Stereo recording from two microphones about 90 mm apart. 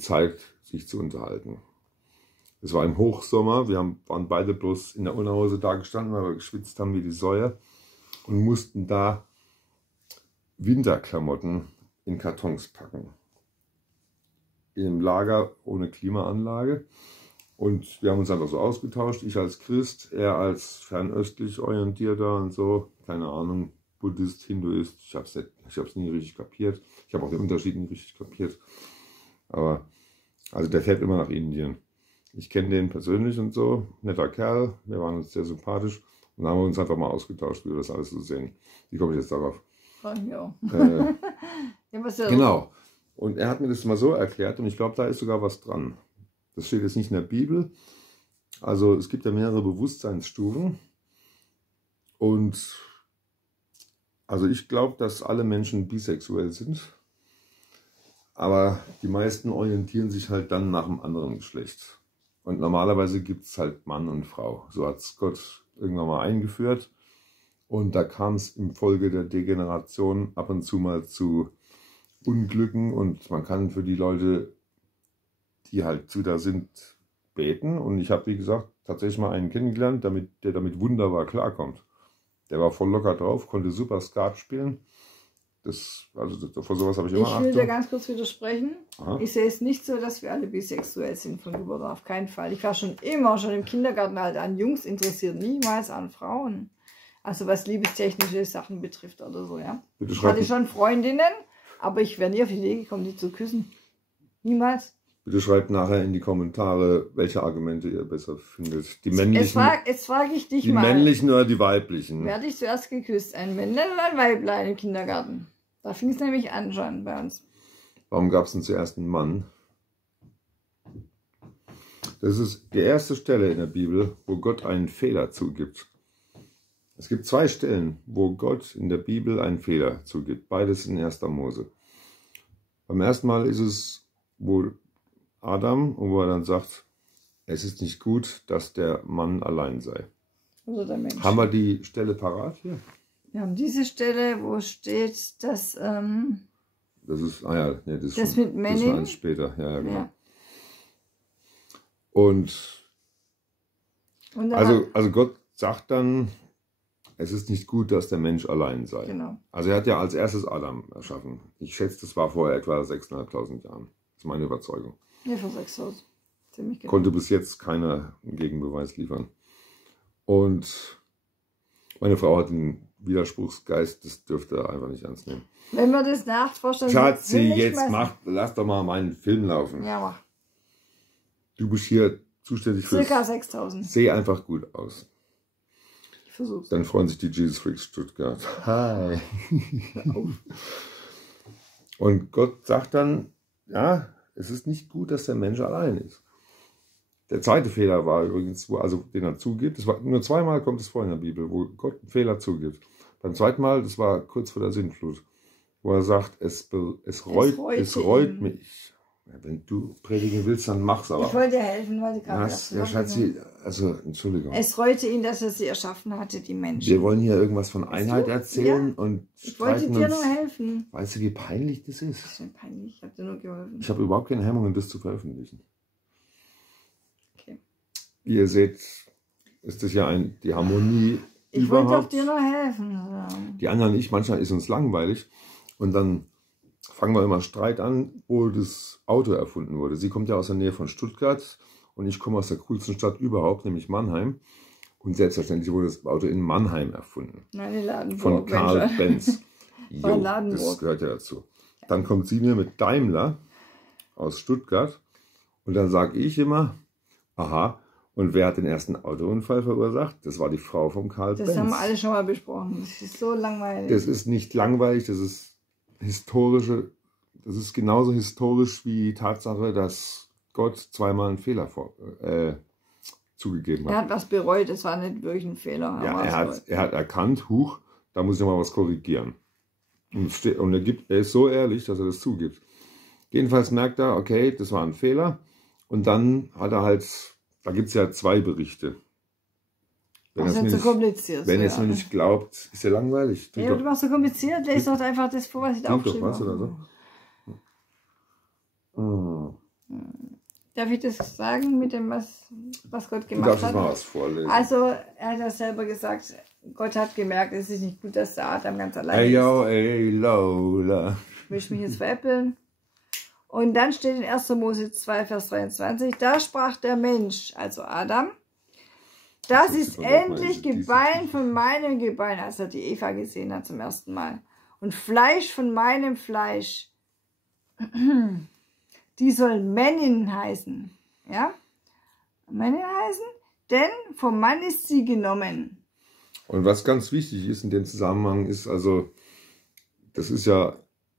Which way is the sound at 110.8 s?
30° right (ahead or behind).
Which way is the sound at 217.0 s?
35° right (ahead or behind).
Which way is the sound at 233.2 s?
30° right (ahead or behind).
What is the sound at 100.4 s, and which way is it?
Speech, 20° left (ahead or behind).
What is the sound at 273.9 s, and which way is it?
Speech, 25° left (ahead or behind).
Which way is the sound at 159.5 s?
35° right (ahead or behind).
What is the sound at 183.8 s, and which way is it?
Speech, 40° right (ahead or behind).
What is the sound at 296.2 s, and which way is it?
Speech, 30° right (ahead or behind).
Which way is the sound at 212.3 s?
30° right (ahead or behind).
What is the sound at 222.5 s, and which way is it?
Speech, 25° left (ahead or behind).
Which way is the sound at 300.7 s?
15° left (ahead or behind).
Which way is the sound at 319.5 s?
20° left (ahead or behind).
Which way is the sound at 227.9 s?
30° right (ahead or behind).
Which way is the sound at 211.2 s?
30° left (ahead or behind).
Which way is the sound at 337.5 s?
40° right (ahead or behind).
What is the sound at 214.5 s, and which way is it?
Speech, 20° left (ahead or behind).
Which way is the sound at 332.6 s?
25° left (ahead or behind).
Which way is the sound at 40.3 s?
25° left (ahead or behind).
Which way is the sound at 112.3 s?
15° left (ahead or behind).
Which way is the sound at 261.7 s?
15° left (ahead or behind).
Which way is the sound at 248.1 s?
35° right (ahead or behind).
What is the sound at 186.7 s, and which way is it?
Speech, 45° right (ahead or behind).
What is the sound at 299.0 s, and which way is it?
Speech, 40° right (ahead or behind).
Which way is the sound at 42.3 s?
35° right (ahead or behind).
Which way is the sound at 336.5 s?
60° right (ahead or behind).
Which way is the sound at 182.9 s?
25° left (ahead or behind).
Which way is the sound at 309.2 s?
25° right (ahead or behind).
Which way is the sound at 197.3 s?
30° right (ahead or behind).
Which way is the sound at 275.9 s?
30° right (ahead or behind).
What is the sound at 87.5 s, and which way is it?
Speech, 20° left (ahead or behind).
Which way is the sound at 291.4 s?
30° right (ahead or behind).